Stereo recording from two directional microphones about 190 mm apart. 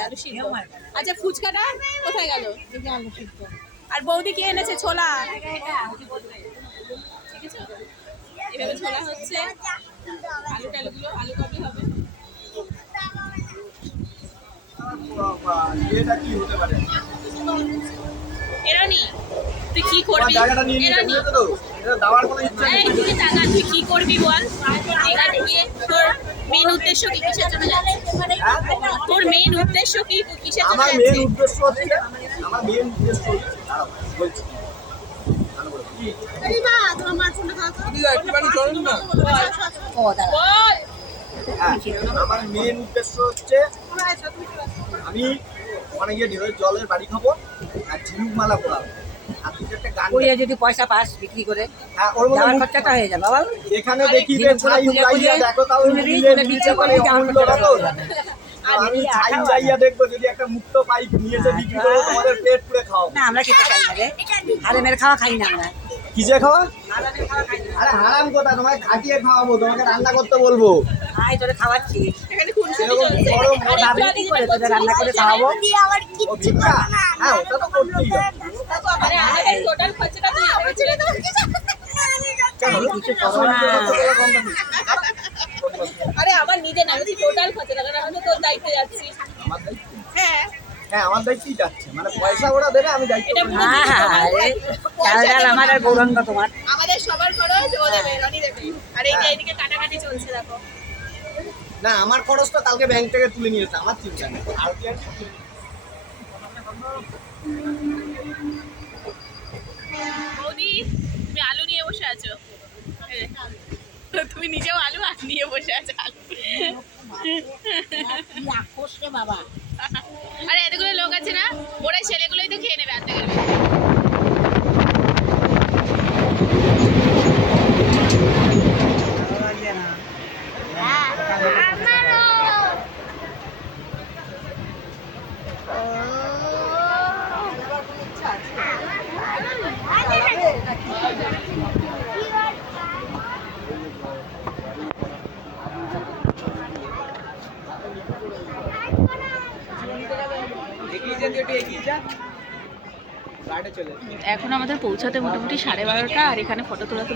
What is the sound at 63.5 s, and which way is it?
A child's voice, 60° left (ahead or behind).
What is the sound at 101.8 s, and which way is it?
Speech, 60° right (ahead or behind).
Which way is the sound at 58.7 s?
10° right (ahead or behind).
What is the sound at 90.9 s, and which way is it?
Speech, 15° right (ahead or behind).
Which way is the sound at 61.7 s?
5° right (ahead or behind).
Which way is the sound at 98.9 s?
Centre (ahead or behind).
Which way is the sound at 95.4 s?
5° right (ahead or behind).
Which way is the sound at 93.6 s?
Centre (ahead or behind).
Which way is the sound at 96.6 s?
25° left (ahead or behind).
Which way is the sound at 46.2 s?
5° right (ahead or behind).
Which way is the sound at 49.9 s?
15° right (ahead or behind).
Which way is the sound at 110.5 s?
5° right (ahead or behind).